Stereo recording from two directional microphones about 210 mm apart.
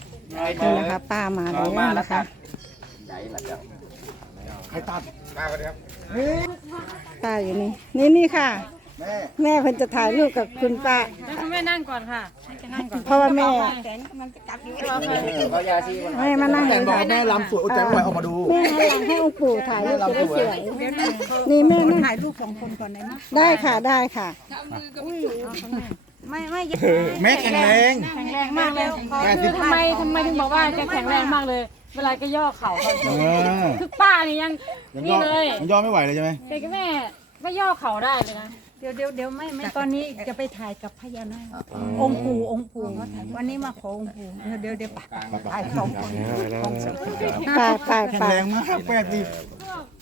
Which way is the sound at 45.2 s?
40° right (ahead or behind).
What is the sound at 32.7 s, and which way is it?
Speech, 35° right (ahead or behind).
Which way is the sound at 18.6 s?
45° left (ahead or behind).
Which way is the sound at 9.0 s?
20° right (ahead or behind).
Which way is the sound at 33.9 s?
10° left (ahead or behind).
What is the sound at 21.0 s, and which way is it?
Speech, 20° left (ahead or behind).